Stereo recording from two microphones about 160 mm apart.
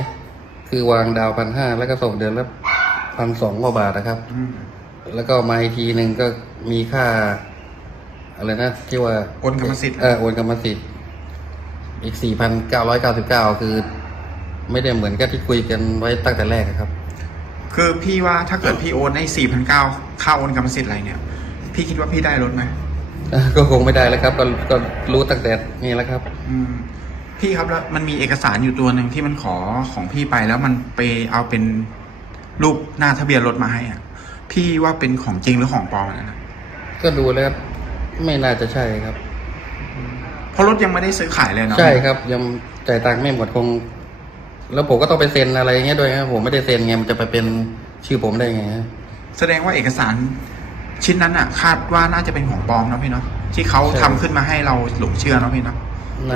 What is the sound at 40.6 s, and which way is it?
Speech, centre (ahead or behind).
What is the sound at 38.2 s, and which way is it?
Speech, 5° right (ahead or behind).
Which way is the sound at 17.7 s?
Centre (ahead or behind).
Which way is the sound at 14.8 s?
5° right (ahead or behind).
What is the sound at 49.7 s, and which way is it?
A man's voice, 10° right (ahead or behind).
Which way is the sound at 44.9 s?
5° right (ahead or behind).